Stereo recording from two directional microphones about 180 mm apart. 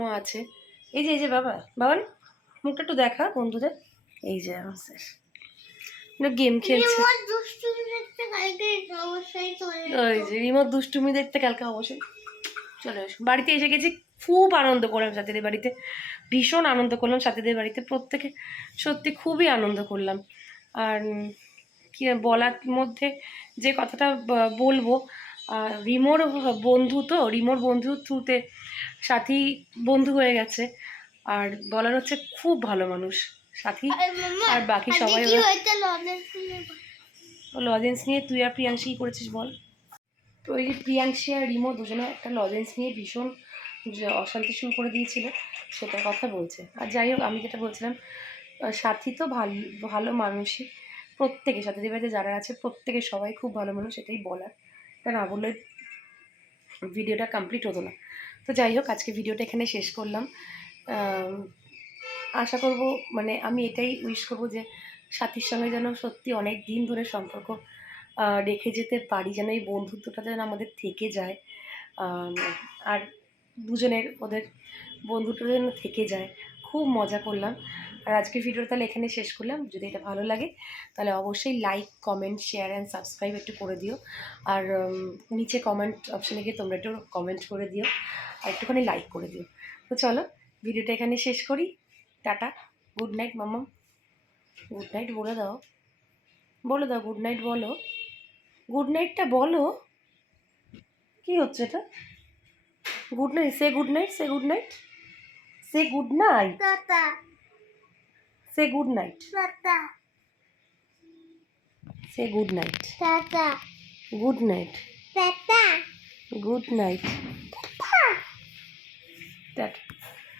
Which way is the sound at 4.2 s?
10° left (ahead or behind).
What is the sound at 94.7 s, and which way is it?
Speech, 5° left (ahead or behind).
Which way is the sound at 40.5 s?
20° right (ahead or behind).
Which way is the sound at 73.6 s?
15° right (ahead or behind).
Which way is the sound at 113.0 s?
20° right (ahead or behind).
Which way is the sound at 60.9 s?
5° right (ahead or behind).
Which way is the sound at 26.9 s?
10° right (ahead or behind).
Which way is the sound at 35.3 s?
25° right (ahead or behind).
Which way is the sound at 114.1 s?
5° right (ahead or behind).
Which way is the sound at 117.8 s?
20° right (ahead or behind).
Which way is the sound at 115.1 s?
20° right (ahead or behind).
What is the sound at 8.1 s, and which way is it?
A child's voice, 10° right (ahead or behind).